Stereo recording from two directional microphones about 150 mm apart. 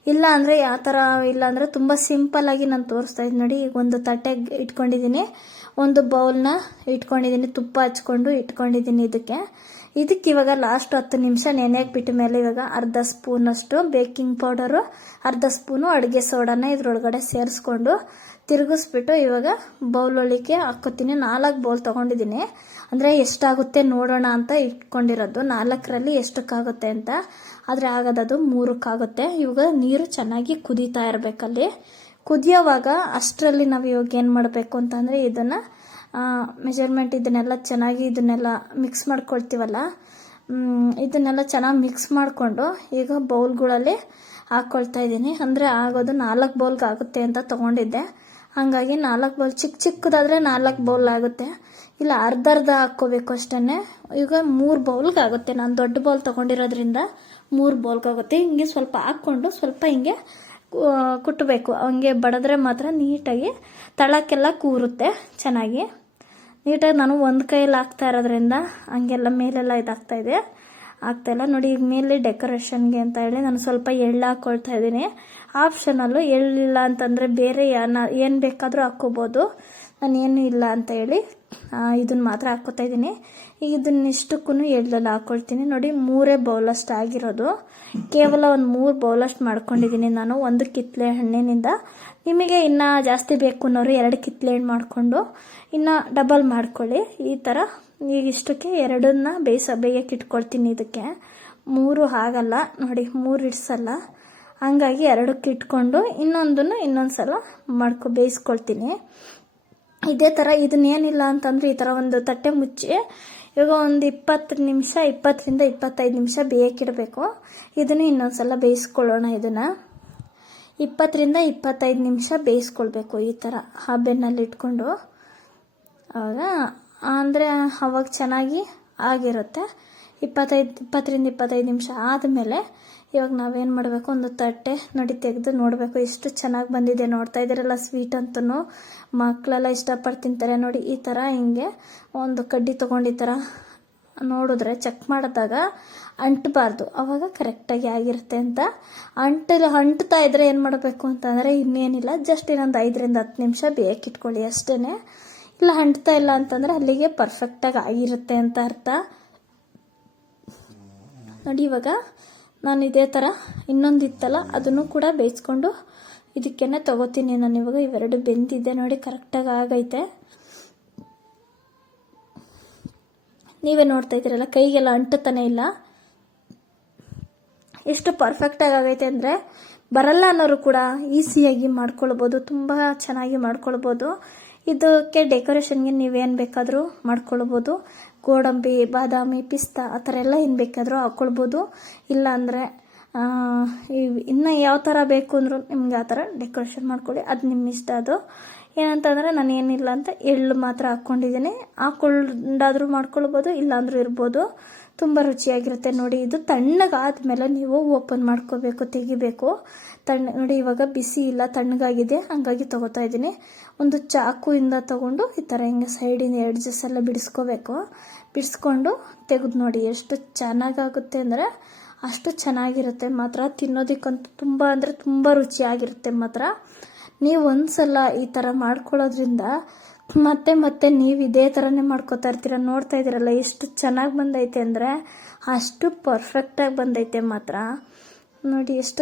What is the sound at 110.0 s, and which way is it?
A woman's voice, 20° left (ahead or behind).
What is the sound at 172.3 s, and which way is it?
Snort, 25° left (ahead or behind).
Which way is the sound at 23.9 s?
20° left (ahead or behind).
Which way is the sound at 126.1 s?
25° left (ahead or behind).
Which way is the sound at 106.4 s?
Centre (ahead or behind).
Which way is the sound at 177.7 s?
15° left (ahead or behind).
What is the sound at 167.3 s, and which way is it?
A woman's voice, 30° left (ahead or behind).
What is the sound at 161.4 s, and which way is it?
A woman's voice, 30° left (ahead or behind).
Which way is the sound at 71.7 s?
15° left (ahead or behind).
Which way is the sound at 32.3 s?
15° left (ahead or behind).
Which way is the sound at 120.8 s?
30° left (ahead or behind).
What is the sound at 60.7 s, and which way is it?
A woman's voice, centre (ahead or behind).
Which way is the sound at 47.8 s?
20° left (ahead or behind).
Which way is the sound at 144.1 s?
20° left (ahead or behind).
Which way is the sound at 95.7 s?
10° left (ahead or behind).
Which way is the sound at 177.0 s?
15° left (ahead or behind).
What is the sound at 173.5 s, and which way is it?
A woman's voice, 30° left (ahead or behind).